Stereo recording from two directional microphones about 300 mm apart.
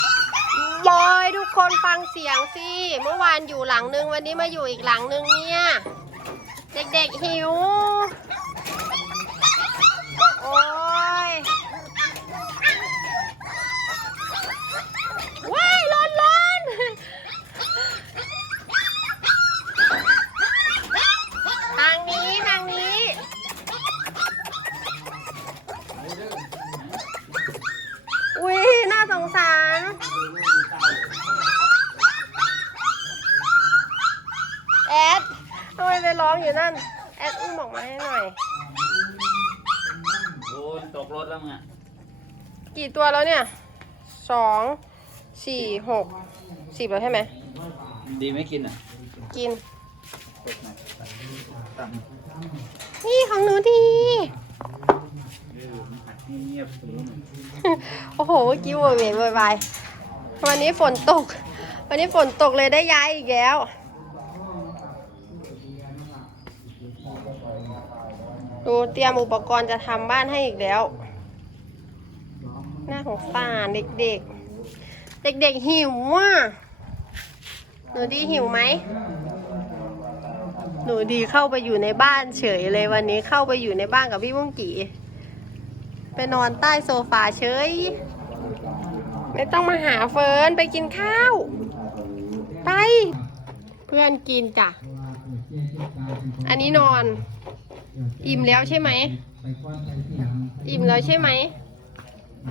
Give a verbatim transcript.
บอยทุกคนฟังเสียงสิเมื่อวานอยู่หลังนึงวันนี้มาอยู่อีกหลังนึงเนี่ยเด็กๆหิวโอ้ยว้ายร้อนร้อนทางนี้ทางนี้อุ้ยน่าสงสารแอดทำไมไปร้องอยู่นั่นแอดอุ้มออกมาให้หน่อยโอ้ตกรถแล้วมึงอ่ะกี่ตัวแล้วเนี่ยสองสี่หกสิบแล้วใช่ไหมดีไม่กินอ่ะกินนี่ของหนูดีโอ้โหเมื่อกี้โวยวายโวยวายวันนี้ฝนตกวันนี้ฝนตกเลยได้ย้ายอีกแล้วดูเตรียมอุปกรณ์จะทำบ้านให้อีกแล้วน่าสงสารเด็กๆเด็กๆหิวอ่ะหนูดีหิวไหมหนูดีเข้าไปอยู่ในบ้านเฉยเลยวันนี้เข้าไปอยู่ในบ้านกับพี่บุ้งกี่ไปนอนใต้โซฟาเฉยไม่ต้องมาหาเฟิร์นไปกินข้าวไปเพื่อนกินจ้ะอันนี้นอนอิ่มแล้วใช่ไหมอิ่มแล้วใช่ไหม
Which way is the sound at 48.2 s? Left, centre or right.
Centre.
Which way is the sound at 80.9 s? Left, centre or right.
Centre.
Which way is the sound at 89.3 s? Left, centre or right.
Centre.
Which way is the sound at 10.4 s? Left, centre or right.
Centre.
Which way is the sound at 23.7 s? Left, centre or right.
Centre.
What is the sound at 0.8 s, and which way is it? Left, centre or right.
A child's voice, centre.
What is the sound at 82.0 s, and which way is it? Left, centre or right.
A woman's voice, centre.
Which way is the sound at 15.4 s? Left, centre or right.
Centre.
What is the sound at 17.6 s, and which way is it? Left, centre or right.
Dog, left.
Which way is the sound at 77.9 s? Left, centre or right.
Centre.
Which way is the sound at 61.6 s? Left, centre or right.
Centre.